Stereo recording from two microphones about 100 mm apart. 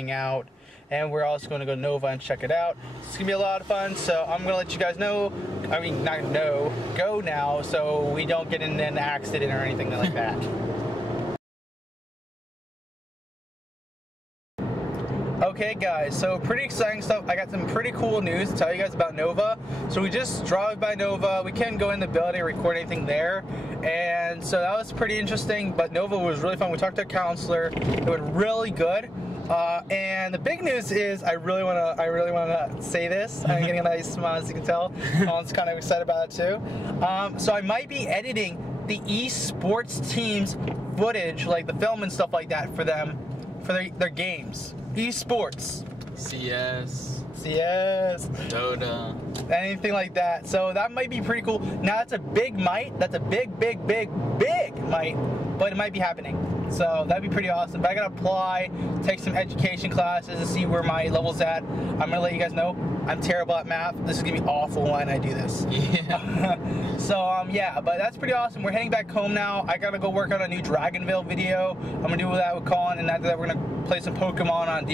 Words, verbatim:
out, and we're also going to go to Nova and check it out. It's gonna be a lot of fun, so I'm gonna let you guys know. I mean, not know, go now, so we don't get in an accident or anything like that. Okay guys, so pretty exciting stuff. I got some pretty cool news to tell you guys about Nova. So we just drove by Nova. We can't go in the building and record anything there. And so that was pretty interesting, but Nova was really fun. We talked to a counselor. It went really good. Uh, and the big news is, I really want to I really want to say this. I'm getting a nice smile, as you can tell. Colin's kind of excited about it too. Um, so I might be editing the esports team's footage, like the film and stuff like that for them, for their, their games. Esports. C S. C S. Dota. Anything like that. So that might be pretty cool. Now that's a big might. That's a big, big, big, big might. But it might be happening. So that'd be pretty awesome. But I gotta apply, take some education classes and see where my level's at. I'm gonna let you guys know I'm terrible at math. This is gonna be awful when I do this. Yeah. So um yeah, but that's pretty awesome. We're heading back home now. I gotta go work on a new Dragonville video. I'm gonna do that with Colin, and after that we're gonna play some Pokemon on D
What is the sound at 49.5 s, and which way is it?
Speech, centre (ahead or behind).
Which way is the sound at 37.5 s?
Centre (ahead or behind).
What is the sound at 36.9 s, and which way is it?
Speech, 5° left (ahead or behind).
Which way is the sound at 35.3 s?
45° left (ahead or behind).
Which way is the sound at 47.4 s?
45° left (ahead or behind).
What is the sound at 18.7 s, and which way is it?
Speech, centre (ahead or behind).